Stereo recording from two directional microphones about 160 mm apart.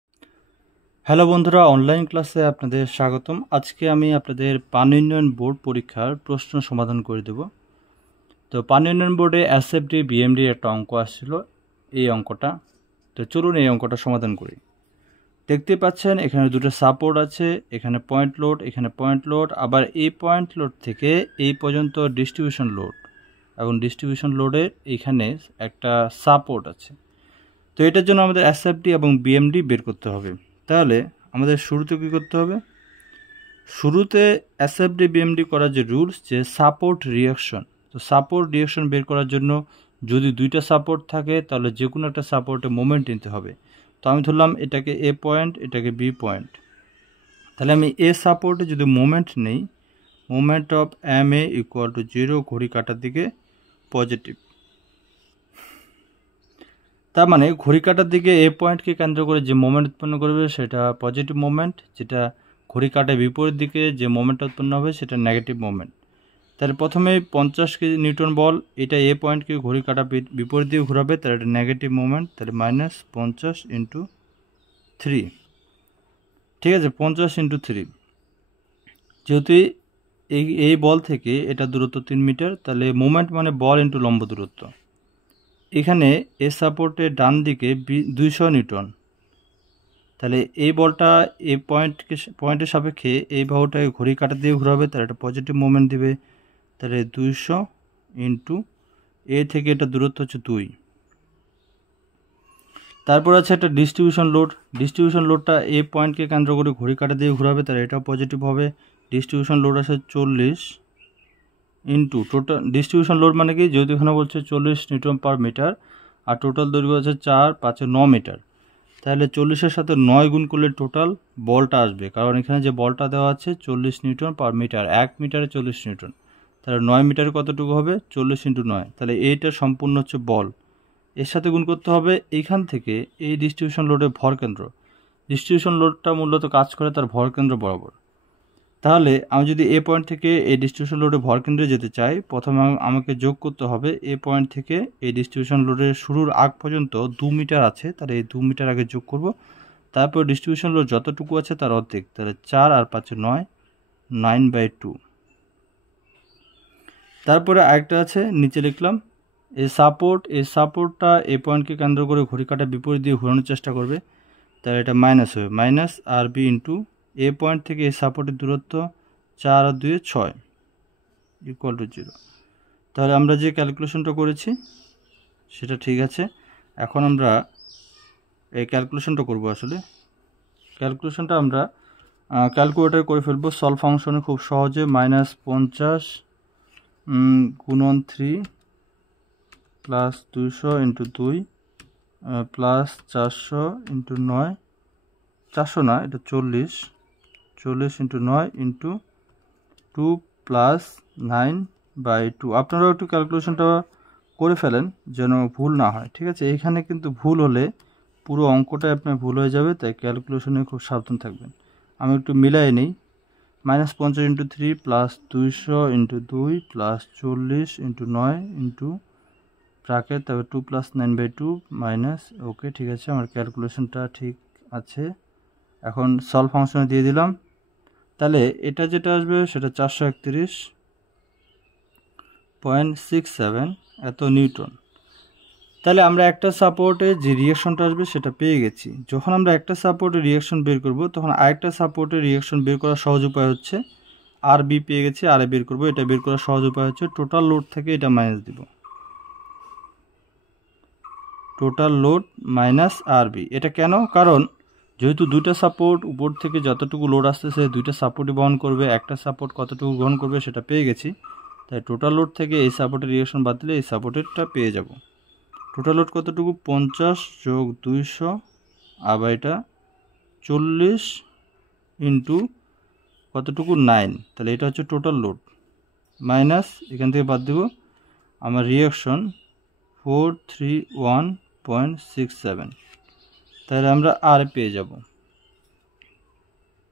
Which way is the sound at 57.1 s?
45° right (ahead or behind).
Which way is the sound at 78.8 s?
40° right (ahead or behind).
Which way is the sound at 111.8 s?
45° right (ahead or behind).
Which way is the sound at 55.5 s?
50° right (ahead or behind).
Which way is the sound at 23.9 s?
35° right (ahead or behind).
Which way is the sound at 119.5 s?
50° right (ahead or behind).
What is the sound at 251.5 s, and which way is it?
Speech, 40° right (ahead or behind).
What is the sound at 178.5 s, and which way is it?
Speech, 50° right (ahead or behind).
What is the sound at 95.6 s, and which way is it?
Speech, 50° right (ahead or behind).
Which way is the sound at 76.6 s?
45° right (ahead or behind).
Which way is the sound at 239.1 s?
40° right (ahead or behind).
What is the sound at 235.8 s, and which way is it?
Speech, 40° right (ahead or behind).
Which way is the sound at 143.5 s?
40° right (ahead or behind).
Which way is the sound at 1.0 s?
40° right (ahead or behind).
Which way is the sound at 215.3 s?
30° right (ahead or behind).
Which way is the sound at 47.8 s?
50° right (ahead or behind).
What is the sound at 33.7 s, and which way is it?
Speech, 55° right (ahead or behind).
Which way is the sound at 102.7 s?
45° right (ahead or behind).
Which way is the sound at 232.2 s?
40° right (ahead or behind).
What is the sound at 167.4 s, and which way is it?
Speech, 45° right (ahead or behind).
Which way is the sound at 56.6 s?
45° right (ahead or behind).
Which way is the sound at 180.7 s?
35° right (ahead or behind).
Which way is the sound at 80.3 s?
45° right (ahead or behind).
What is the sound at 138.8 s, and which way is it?
Speech, 40° right (ahead or behind).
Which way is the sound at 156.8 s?
50° right (ahead or behind).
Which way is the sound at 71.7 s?
50° right (ahead or behind).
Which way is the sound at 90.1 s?
45° right (ahead or behind).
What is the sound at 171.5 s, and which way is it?
Speech, 45° right (ahead or behind).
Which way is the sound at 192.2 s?
30° right (ahead or behind).